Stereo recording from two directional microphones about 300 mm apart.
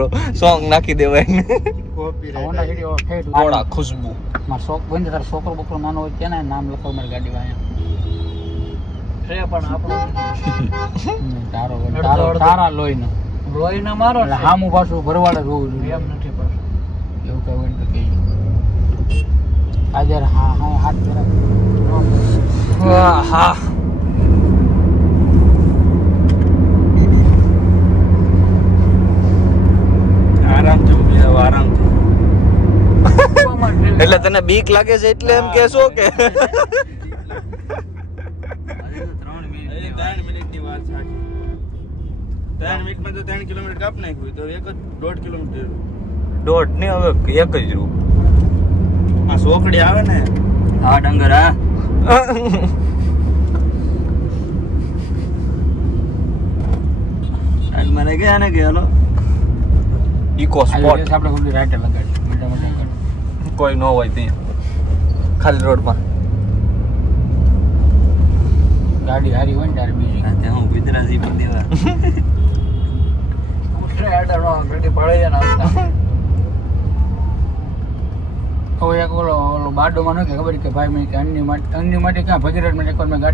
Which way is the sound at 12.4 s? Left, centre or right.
Centre.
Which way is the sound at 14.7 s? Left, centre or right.
Centre.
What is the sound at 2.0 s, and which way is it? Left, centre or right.
Speech, centre.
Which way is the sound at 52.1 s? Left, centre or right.
Centre.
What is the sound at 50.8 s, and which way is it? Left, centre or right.
Speech, left.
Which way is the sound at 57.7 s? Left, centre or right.
Left.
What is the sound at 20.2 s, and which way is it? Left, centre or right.
Speech, centre.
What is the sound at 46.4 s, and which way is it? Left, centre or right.
Speech, centre.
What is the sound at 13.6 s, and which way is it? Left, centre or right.
Speech, centre.